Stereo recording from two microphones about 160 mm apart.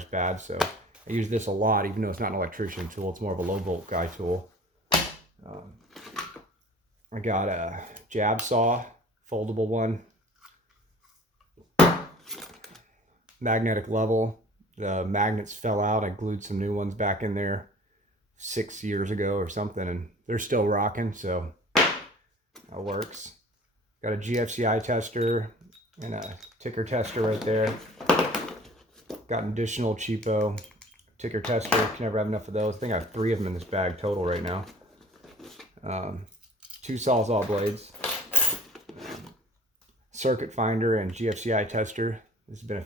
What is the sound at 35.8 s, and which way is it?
Speech, 45° right (ahead or behind).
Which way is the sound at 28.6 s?
Centre (ahead or behind).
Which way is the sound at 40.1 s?
45° right (ahead or behind).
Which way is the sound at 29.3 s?
45° right (ahead or behind).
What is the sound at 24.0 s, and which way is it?
Speech, 50° right (ahead or behind).